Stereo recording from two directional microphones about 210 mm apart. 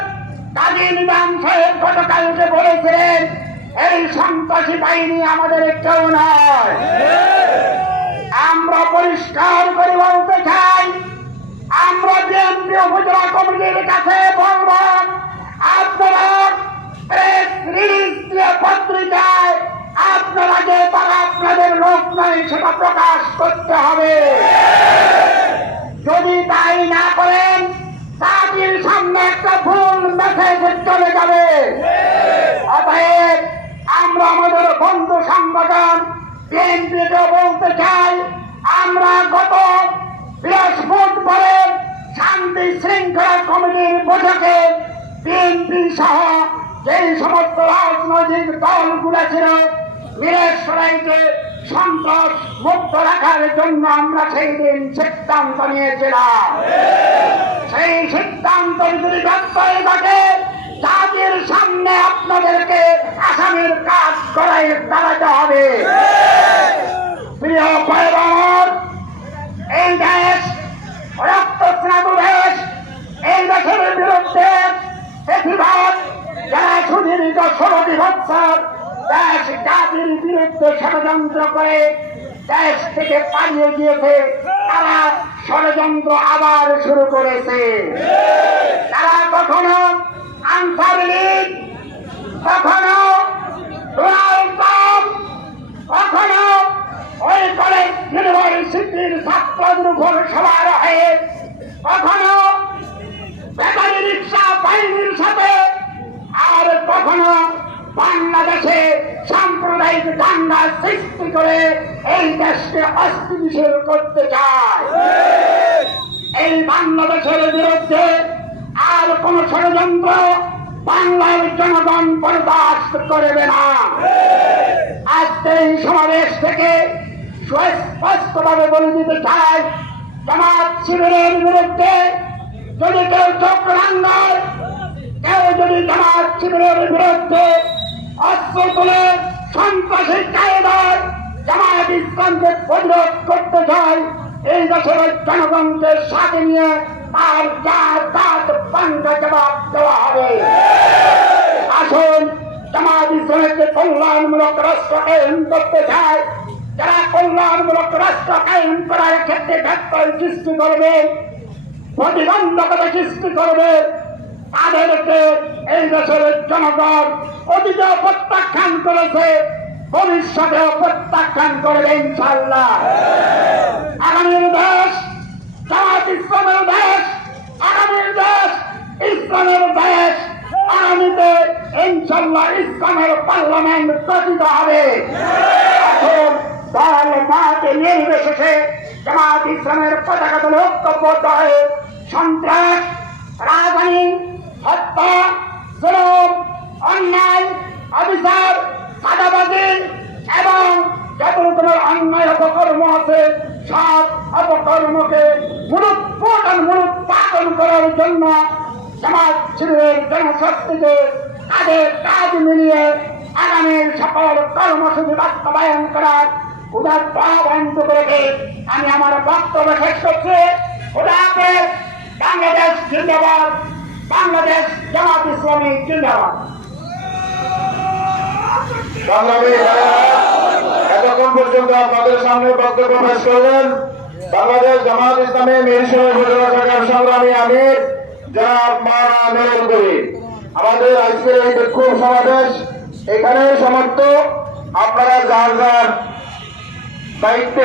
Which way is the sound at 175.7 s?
25° right (ahead or behind).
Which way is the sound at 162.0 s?
25° right (ahead or behind).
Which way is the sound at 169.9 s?
25° right (ahead or behind).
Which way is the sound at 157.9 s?
25° right (ahead or behind).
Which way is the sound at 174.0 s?
25° right (ahead or behind).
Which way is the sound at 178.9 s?
25° right (ahead or behind).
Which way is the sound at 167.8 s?
25° right (ahead or behind).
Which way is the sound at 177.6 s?
25° right (ahead or behind).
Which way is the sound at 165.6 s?
25° right (ahead or behind).